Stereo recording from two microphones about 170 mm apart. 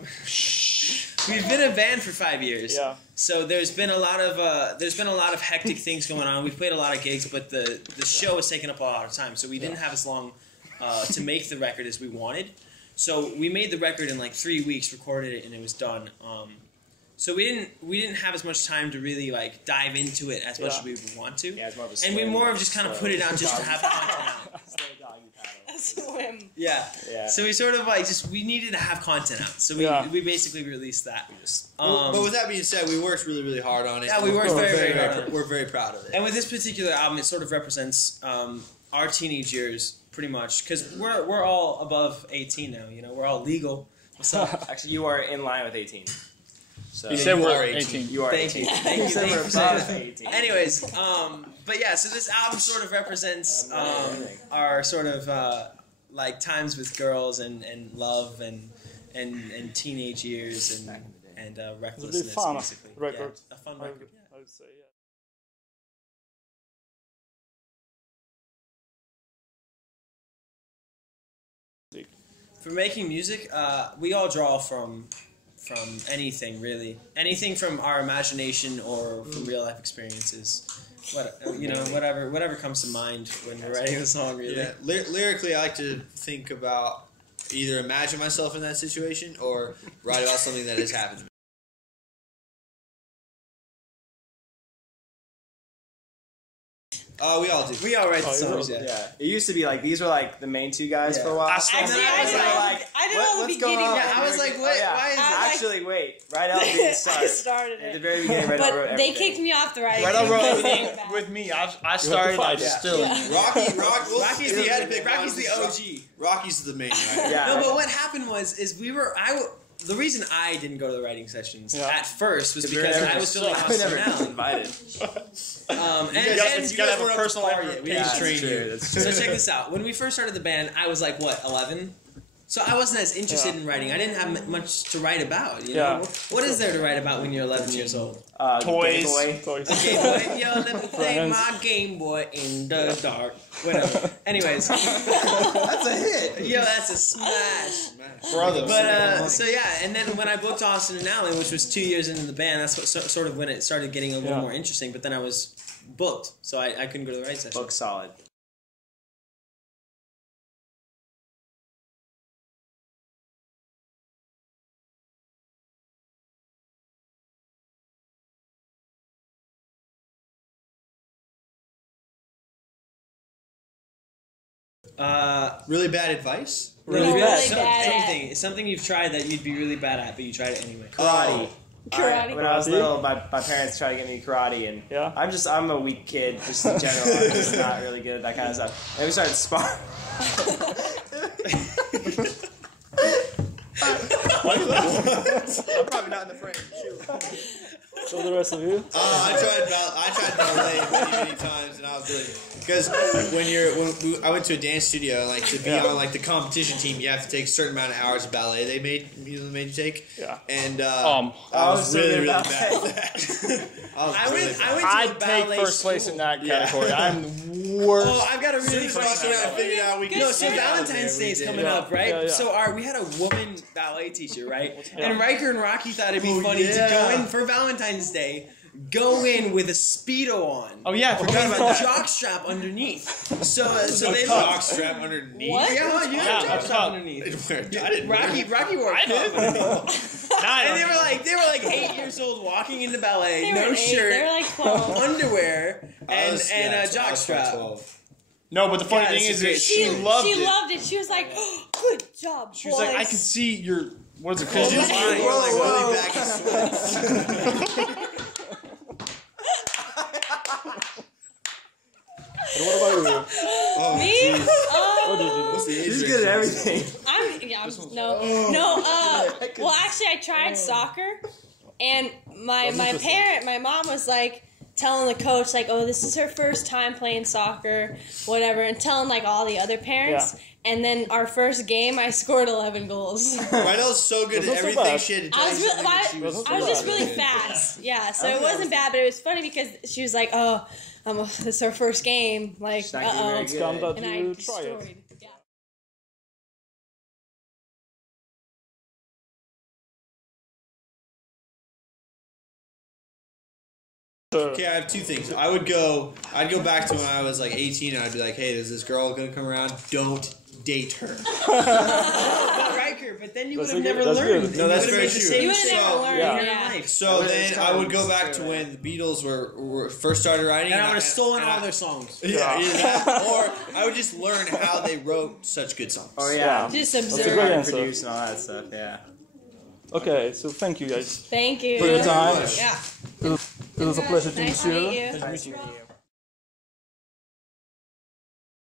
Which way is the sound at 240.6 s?
60° left (ahead or behind).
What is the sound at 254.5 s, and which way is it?
Speech, 55° left (ahead or behind).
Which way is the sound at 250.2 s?
40° left (ahead or behind).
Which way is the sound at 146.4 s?
60° left (ahead or behind).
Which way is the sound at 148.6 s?
60° left (ahead or behind).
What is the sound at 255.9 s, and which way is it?
Speech, 55° left (ahead or behind).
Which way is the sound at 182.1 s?
40° left (ahead or behind).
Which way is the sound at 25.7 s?
45° left (ahead or behind).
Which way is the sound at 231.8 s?
60° left (ahead or behind).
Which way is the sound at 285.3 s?
40° left (ahead or behind).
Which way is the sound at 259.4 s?
40° left (ahead or behind).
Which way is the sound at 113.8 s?
60° left (ahead or behind).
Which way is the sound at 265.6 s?
60° left (ahead or behind).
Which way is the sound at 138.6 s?
5° left (ahead or behind).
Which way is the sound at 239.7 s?
45° left (ahead or behind).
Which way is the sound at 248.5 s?
5° left (ahead or behind).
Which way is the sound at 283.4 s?
20° left (ahead or behind).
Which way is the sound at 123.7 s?
20° left (ahead or behind).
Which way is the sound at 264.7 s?
40° left (ahead or behind).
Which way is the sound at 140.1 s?
60° left (ahead or behind).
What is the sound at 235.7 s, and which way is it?
A woman's voice, 60° left (ahead or behind).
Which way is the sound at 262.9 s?
60° left (ahead or behind).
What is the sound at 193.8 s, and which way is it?
Chuckle, 65° left (ahead or behind).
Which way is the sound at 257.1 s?
5° left (ahead or behind).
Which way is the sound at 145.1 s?
45° left (ahead or behind).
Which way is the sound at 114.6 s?
55° left (ahead or behind).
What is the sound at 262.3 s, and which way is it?
Snort, 40° left (ahead or behind).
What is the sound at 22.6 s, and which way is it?
Speech, 60° left (ahead or behind).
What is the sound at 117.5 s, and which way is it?
Speech, 60° left (ahead or behind).